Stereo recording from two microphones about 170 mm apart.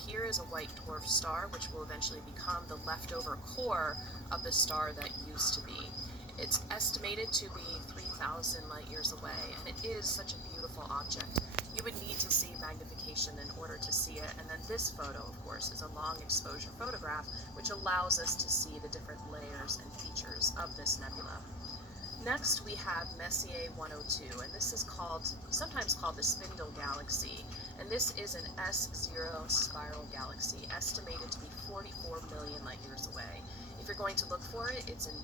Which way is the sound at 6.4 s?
Centre (ahead or behind).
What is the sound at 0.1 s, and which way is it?
Speech, centre (ahead or behind).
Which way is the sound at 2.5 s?
5° left (ahead or behind).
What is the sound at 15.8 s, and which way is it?
Speech, 5° right (ahead or behind).